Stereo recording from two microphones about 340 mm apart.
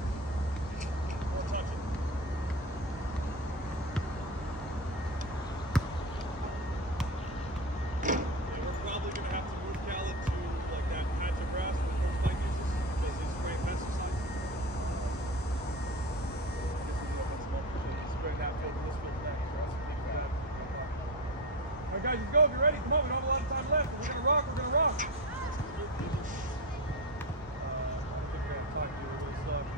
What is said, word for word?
Guys, let's go if you're ready. Come on, we don't have a lot of time left. We're gonna rock, we're gonna rock.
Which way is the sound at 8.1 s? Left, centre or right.
Right.